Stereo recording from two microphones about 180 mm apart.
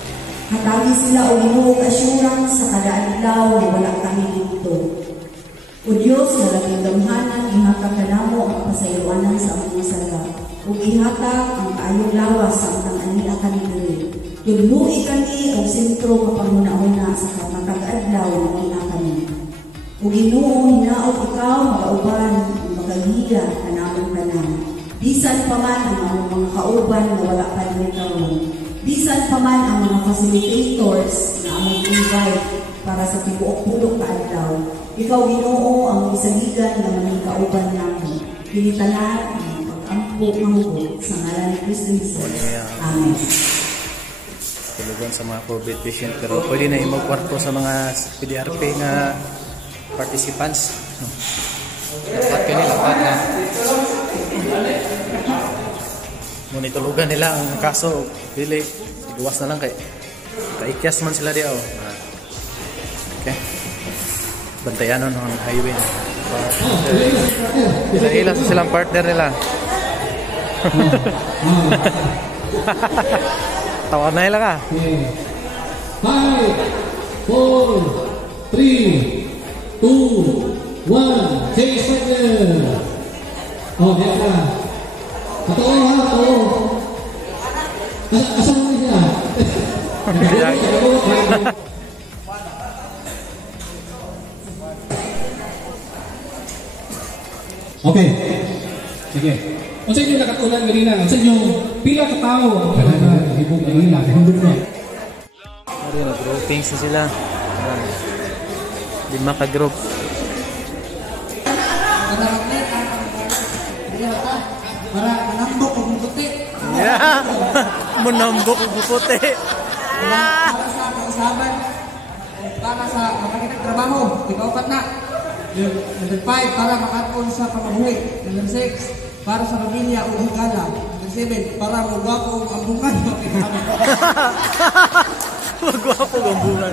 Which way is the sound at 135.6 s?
10° left (ahead or behind).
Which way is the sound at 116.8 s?
5° left (ahead or behind).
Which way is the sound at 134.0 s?
15° left (ahead or behind).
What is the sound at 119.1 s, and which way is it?
Speech, 15° left (ahead or behind).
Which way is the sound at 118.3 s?
35° left (ahead or behind).